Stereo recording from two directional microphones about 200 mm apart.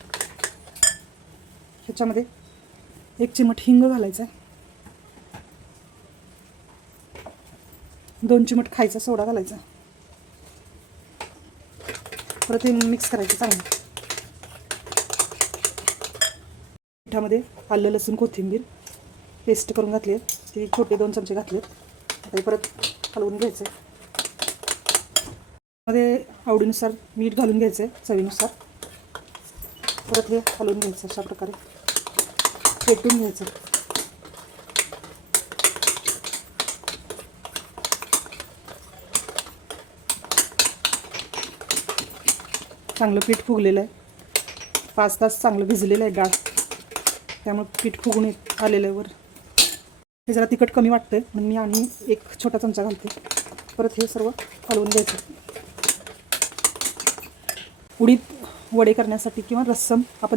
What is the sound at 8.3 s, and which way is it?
Speech, 30° right (ahead or behind).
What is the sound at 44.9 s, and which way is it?
Speech, 30° right (ahead or behind).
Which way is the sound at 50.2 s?
35° right (ahead or behind).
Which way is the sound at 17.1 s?
35° right (ahead or behind).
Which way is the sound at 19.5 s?
35° right (ahead or behind).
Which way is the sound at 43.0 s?
30° right (ahead or behind).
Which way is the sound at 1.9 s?
25° right (ahead or behind).